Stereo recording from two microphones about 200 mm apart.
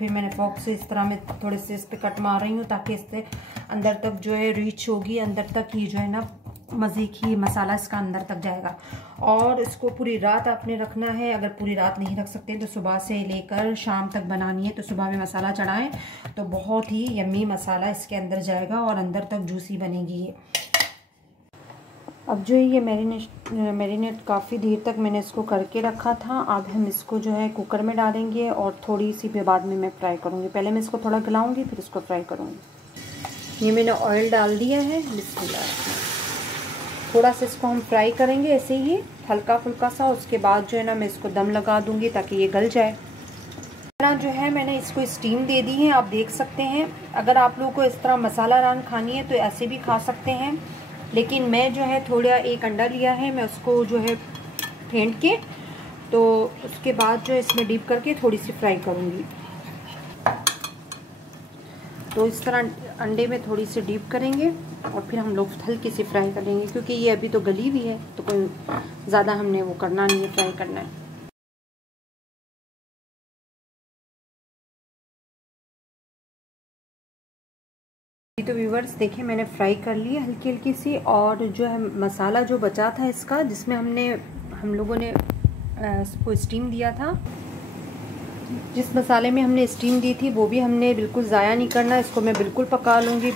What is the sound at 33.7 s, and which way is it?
A woman's voice, 20° right (ahead or behind).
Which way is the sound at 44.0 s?
10° right (ahead or behind).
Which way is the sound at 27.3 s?
20° right (ahead or behind).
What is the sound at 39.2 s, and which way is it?
A woman's voice, 10° right (ahead or behind).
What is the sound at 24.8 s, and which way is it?
A woman's voice, centre (ahead or behind).